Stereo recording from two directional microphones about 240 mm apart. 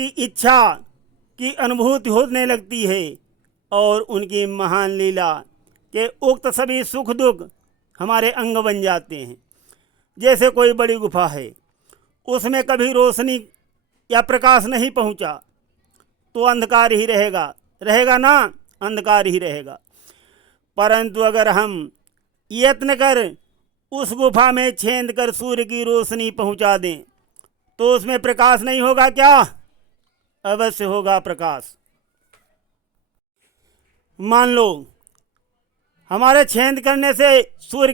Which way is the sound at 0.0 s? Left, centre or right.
Centre.